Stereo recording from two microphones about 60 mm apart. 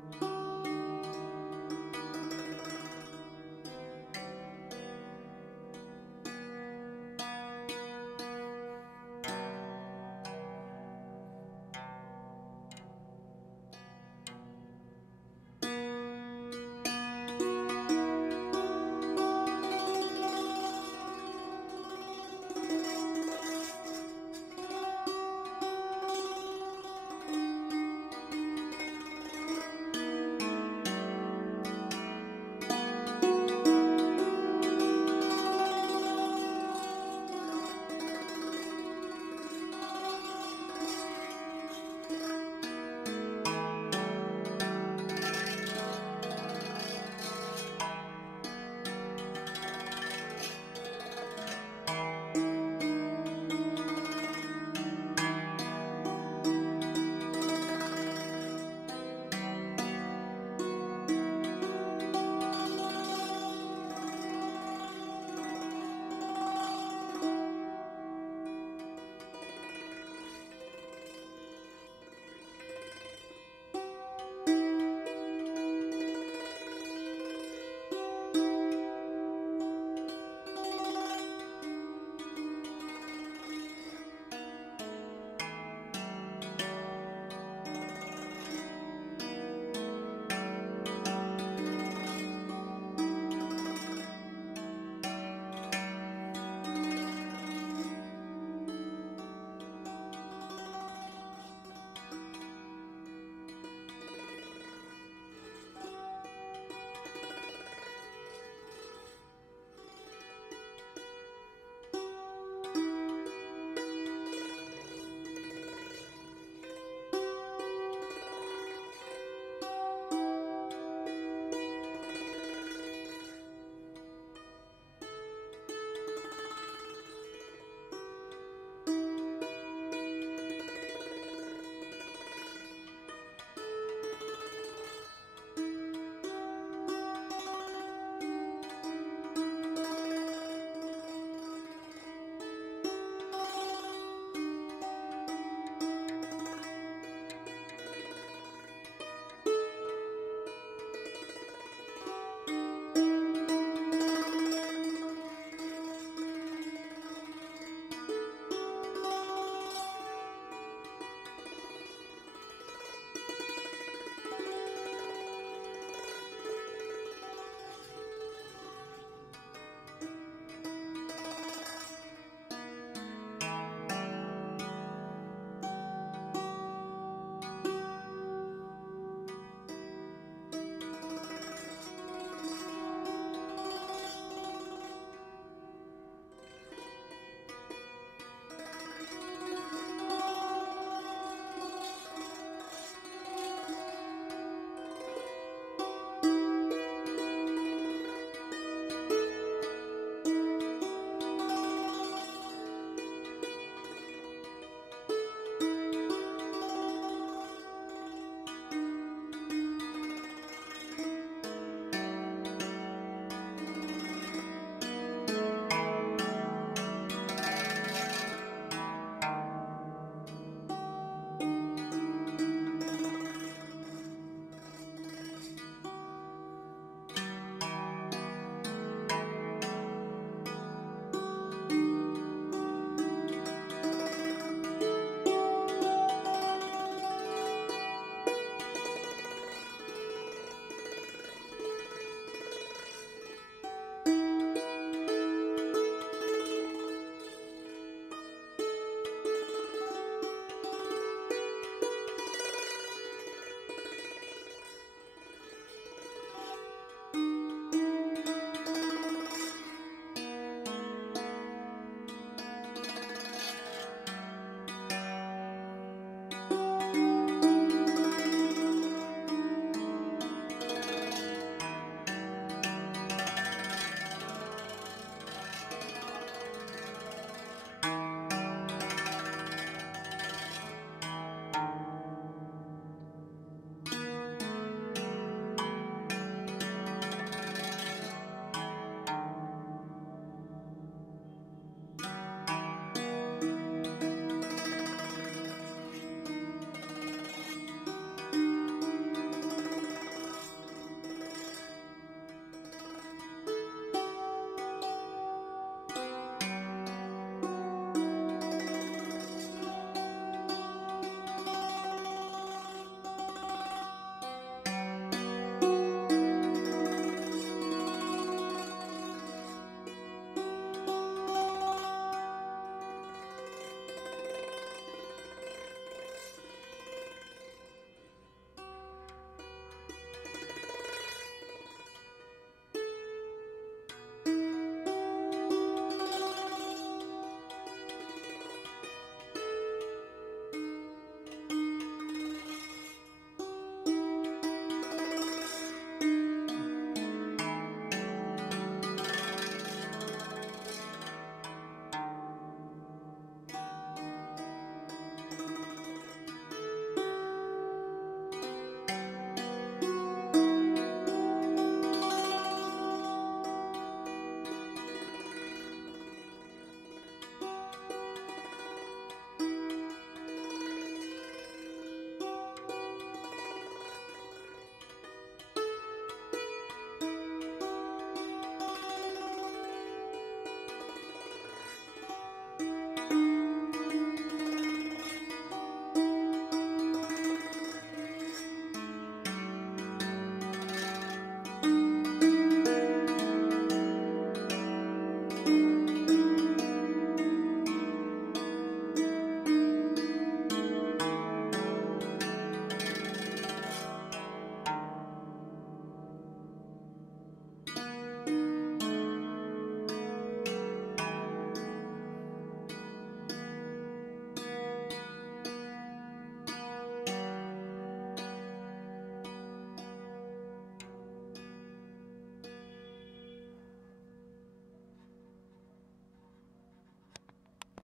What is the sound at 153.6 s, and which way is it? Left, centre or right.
Music, left.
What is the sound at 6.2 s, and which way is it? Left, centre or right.
Music, right.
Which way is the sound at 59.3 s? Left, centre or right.
Right.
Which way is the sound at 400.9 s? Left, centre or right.
Left.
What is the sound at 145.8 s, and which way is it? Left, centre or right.
Sitar, left.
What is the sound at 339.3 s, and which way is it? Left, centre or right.
Music, right.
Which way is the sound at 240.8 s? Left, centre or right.
Right.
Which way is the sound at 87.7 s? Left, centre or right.
Right.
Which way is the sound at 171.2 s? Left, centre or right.
Left.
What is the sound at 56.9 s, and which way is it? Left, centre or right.
Zither, left.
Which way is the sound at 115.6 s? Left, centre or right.
Right.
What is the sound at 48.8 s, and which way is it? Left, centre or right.
Music, right.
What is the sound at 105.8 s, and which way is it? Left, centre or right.
Music, right.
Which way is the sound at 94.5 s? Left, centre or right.
Right.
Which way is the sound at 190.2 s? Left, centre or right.
Right.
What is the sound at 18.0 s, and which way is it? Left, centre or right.
Music, right.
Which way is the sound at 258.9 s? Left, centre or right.
Right.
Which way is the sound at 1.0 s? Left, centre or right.
Left.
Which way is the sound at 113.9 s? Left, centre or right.
Right.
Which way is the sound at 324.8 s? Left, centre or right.
Right.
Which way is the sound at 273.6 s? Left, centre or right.
Right.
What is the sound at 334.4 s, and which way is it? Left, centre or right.
Music, right.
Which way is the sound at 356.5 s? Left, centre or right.
Right.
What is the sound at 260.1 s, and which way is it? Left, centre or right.
Music, right.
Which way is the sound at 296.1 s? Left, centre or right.
Right.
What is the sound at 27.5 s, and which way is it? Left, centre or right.
Music, right.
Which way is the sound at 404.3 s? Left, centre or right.
Left.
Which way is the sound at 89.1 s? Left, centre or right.
Right.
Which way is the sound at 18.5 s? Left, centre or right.
Right.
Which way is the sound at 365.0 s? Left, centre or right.
Right.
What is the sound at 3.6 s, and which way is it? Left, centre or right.
Music, right.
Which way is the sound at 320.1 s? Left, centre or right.
Right.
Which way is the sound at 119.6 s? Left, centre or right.
Right.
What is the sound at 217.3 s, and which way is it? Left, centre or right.
Zither, right.